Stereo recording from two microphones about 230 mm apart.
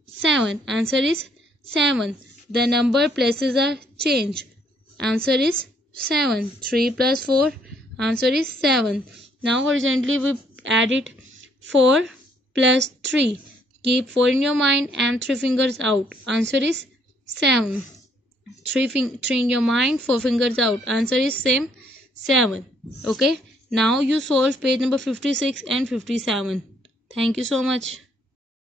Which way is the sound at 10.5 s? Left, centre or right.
Right.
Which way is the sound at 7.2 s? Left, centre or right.
Centre.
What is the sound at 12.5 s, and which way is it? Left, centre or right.
A woman's voice, right.